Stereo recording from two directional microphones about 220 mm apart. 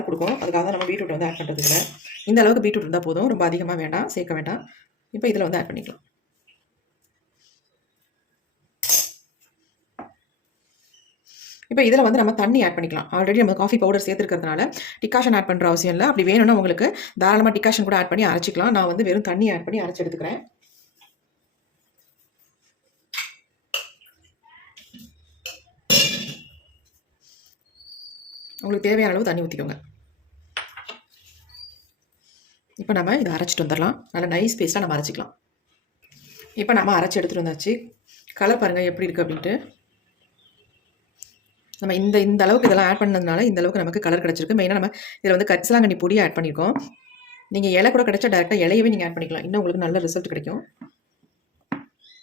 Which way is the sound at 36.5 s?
45° left (ahead or behind).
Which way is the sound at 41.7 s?
45° left (ahead or behind).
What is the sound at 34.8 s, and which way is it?
A woman's voice, 40° left (ahead or behind).